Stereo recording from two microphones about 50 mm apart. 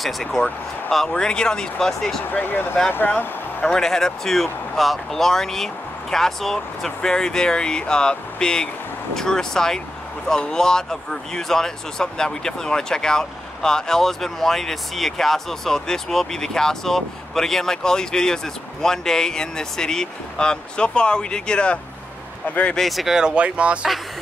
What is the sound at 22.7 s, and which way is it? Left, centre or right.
Speech, centre.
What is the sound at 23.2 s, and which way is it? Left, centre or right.
Speech, centre.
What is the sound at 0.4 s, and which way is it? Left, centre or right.
Speech, centre.